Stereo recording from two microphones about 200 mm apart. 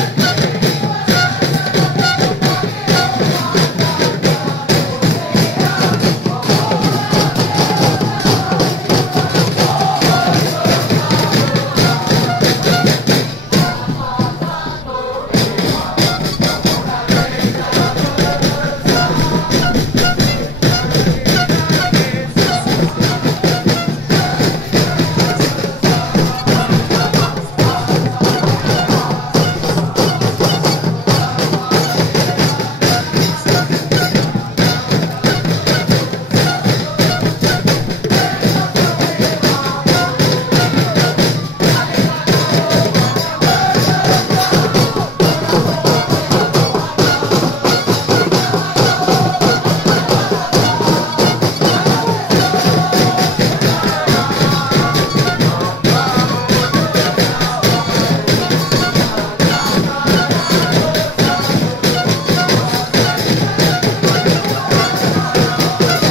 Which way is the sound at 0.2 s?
65° left (ahead or behind).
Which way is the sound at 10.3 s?
65° left (ahead or behind).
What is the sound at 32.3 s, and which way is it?
Music, 65° left (ahead or behind).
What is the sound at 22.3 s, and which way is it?
Music, 65° left (ahead or behind).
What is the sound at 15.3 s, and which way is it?
Music, 70° left (ahead or behind).